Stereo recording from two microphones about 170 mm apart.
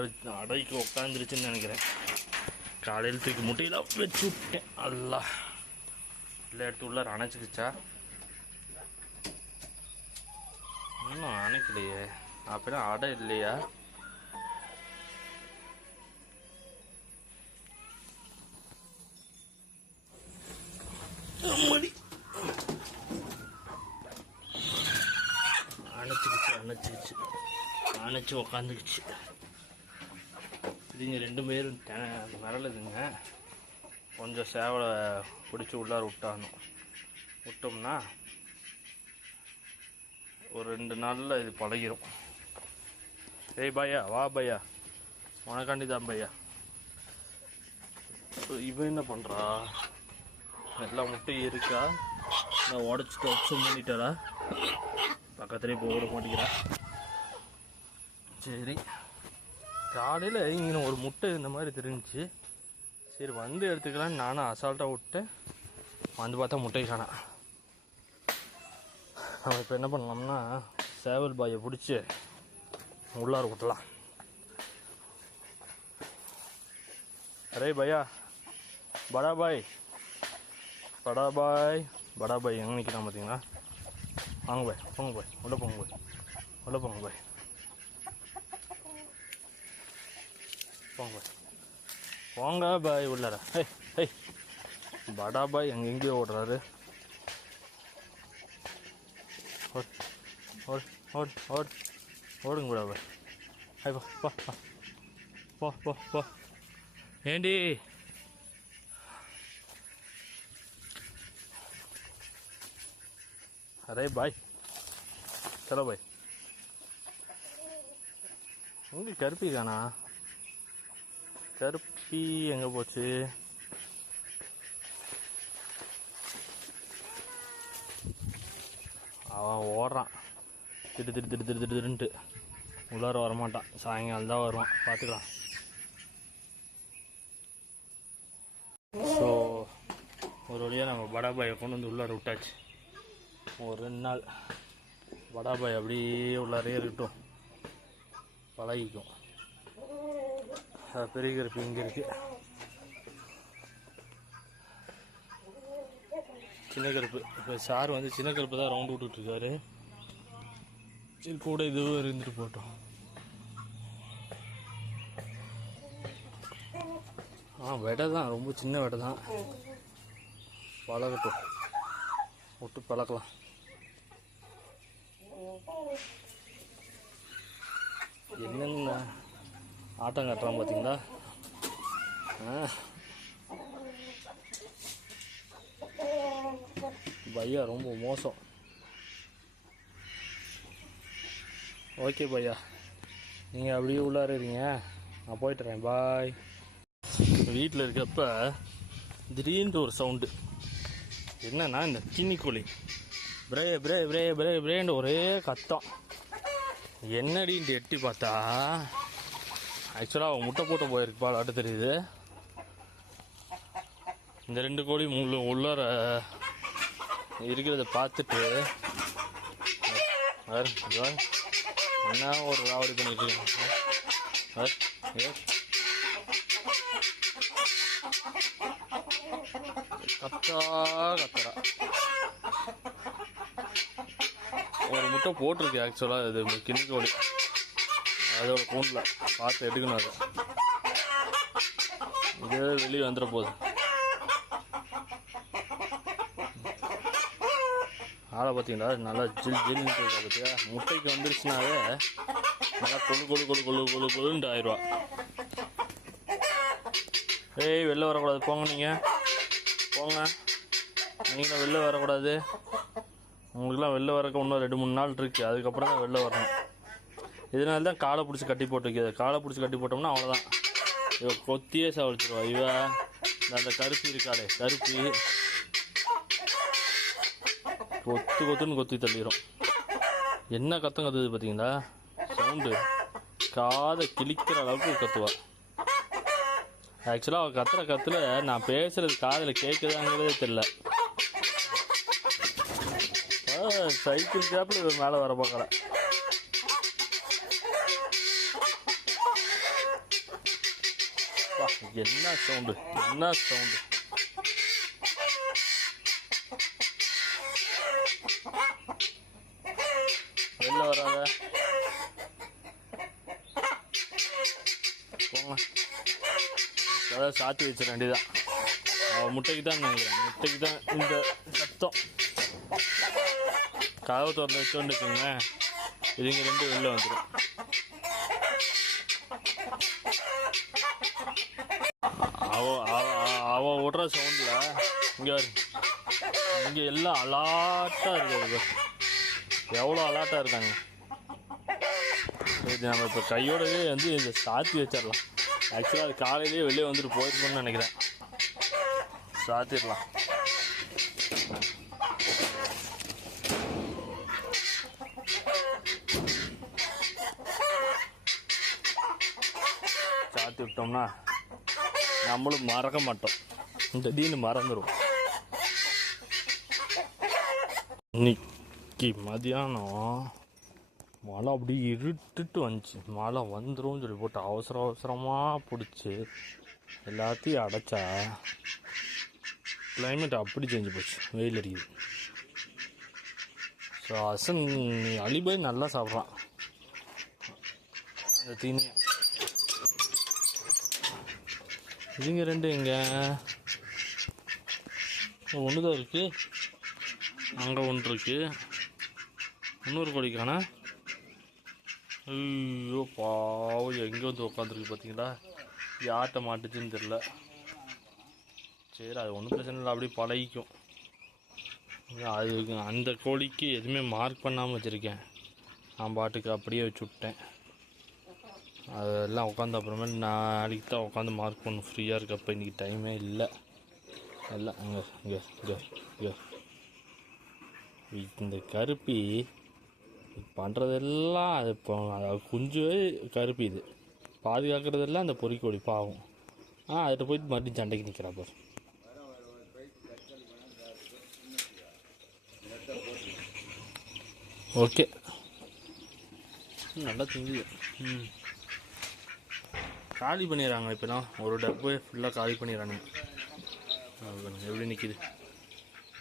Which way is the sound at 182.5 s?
25° right (ahead or behind).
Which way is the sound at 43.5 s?
Centre (ahead or behind).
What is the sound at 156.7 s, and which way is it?
Speech, 15° right (ahead or behind).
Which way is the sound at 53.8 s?
5° right (ahead or behind).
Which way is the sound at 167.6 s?
20° right (ahead or behind).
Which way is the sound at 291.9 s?
65° left (ahead or behind).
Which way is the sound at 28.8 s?
10° right (ahead or behind).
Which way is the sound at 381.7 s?
15° left (ahead or behind).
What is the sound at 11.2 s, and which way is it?
Speech, 5° right (ahead or behind).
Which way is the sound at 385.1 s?
30° right (ahead or behind).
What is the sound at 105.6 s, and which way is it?
Speech, 5° left (ahead or behind).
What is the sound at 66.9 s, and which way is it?
Speech, 15° left (ahead or behind).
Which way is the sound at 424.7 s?
30° right (ahead or behind).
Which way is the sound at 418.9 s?
20° right (ahead or behind).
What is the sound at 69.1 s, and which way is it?
Speech, 20° left (ahead or behind).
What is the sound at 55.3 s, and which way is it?
Speech, 5° right (ahead or behind).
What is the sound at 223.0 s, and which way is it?
Speech, 35° right (ahead or behind).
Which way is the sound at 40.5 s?
5° right (ahead or behind).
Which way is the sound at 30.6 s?
25° left (ahead or behind).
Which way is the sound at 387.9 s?
30° left (ahead or behind).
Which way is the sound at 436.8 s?
40° right (ahead or behind).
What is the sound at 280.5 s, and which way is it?
Speech, 5° left (ahead or behind).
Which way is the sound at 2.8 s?
Centre (ahead or behind).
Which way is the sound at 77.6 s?
5° left (ahead or behind).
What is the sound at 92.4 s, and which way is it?
Speech, 10° left (ahead or behind).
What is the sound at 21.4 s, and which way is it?
Cat, 30° right (ahead or behind).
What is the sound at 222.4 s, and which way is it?
Speech, 20° right (ahead or behind).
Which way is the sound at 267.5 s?
Centre (ahead or behind).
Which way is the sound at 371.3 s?
30° left (ahead or behind).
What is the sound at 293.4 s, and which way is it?
Speech, 20° left (ahead or behind).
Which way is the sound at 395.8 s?
30° right (ahead or behind).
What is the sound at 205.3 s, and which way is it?
Speech, 15° left (ahead or behind).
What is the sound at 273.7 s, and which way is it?
Speech, centre (ahead or behind).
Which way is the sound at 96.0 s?
20° left (ahead or behind).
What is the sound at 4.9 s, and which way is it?
Speech, 5° left (ahead or behind).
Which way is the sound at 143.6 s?
30° right (ahead or behind).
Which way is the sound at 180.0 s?
30° right (ahead or behind).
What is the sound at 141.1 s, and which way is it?
A man's voice, 10° right (ahead or behind).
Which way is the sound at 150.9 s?
10° right (ahead or behind).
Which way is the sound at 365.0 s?
65° left (ahead or behind).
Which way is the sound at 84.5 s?
15° left (ahead or behind).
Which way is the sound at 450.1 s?
15° right (ahead or behind).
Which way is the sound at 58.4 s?
10° left (ahead or behind).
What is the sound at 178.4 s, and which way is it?
Speech, 25° right (ahead or behind).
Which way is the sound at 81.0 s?
15° left (ahead or behind).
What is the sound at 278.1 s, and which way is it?
Speech, 10° left (ahead or behind).